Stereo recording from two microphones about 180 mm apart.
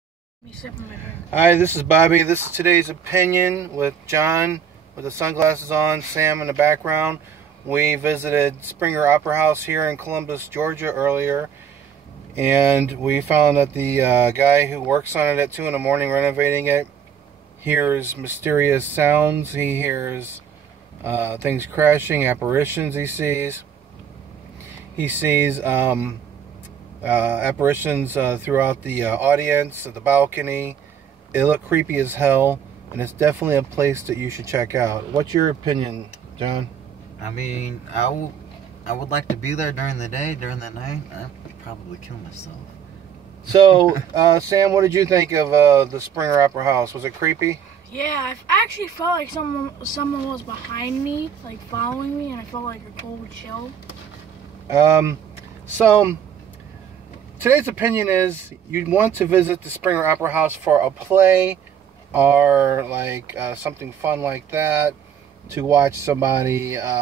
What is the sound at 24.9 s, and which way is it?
Speech, 10° right (ahead or behind).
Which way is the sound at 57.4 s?
10° right (ahead or behind).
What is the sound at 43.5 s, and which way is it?
Speech, 25° right (ahead or behind).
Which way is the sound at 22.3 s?
10° right (ahead or behind).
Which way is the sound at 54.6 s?
15° right (ahead or behind).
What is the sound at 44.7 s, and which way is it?
Speech, 15° right (ahead or behind).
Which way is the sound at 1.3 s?
10° right (ahead or behind).